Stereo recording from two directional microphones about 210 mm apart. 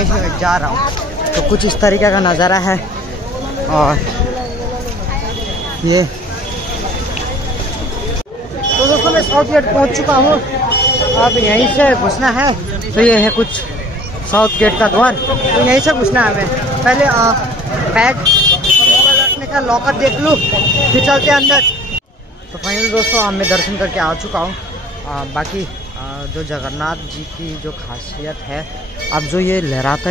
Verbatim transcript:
मैं जा रहा हूँ तो कुछ इस तरीके का नज़ारा है। और ये तो दोस्तों मैं साउथ गेट पहुँच चुका हूँ। अब यहीं से घुसना है। तो ये है कुछ साउथ गेट का द्वार। तो यहीं से घुसना है हमें। पहले आ, बैग मोबाइल रखने का लॉकर देख लूँ फिर चलते अंदर। तो फाइनली दोस्तों अब मैं दर्शन करके आ चुका हूँ। बाकी आ, जो जगन्नाथ जी की जो खासियत है, अब जो ये लहराता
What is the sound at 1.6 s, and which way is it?
Speech, 20° left (ahead or behind).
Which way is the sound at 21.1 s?
5° right (ahead or behind).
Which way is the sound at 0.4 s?
5° right (ahead or behind).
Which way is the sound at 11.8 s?
5° left (ahead or behind).